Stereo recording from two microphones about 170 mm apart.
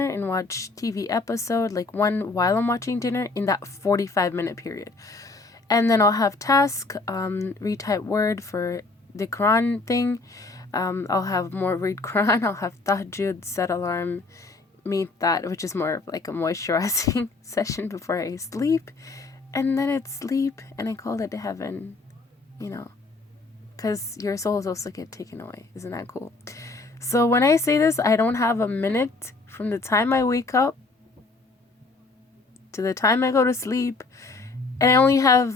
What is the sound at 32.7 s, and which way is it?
Speech, 20° left (ahead or behind).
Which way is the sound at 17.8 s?
15° left (ahead or behind).